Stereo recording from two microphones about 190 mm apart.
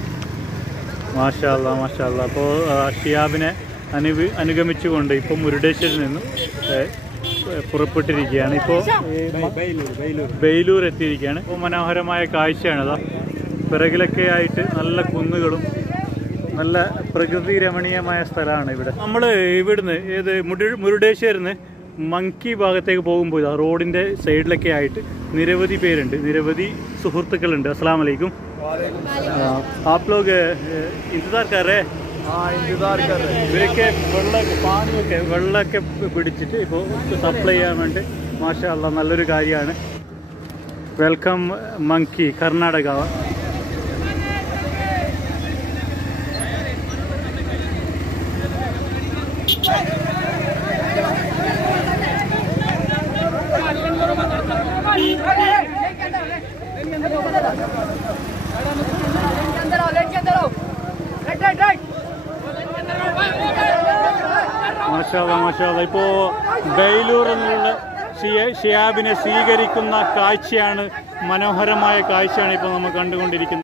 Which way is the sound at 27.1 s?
5° left (ahead or behind).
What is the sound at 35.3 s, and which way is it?
Speech, 5° left (ahead or behind).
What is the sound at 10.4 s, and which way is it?
Speech, 10° left (ahead or behind).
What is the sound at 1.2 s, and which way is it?
Speech, 5° left (ahead or behind).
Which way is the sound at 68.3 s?
25° left (ahead or behind).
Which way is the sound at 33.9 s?
45° left (ahead or behind).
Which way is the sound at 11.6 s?
5° right (ahead or behind).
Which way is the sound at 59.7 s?
Centre (ahead or behind).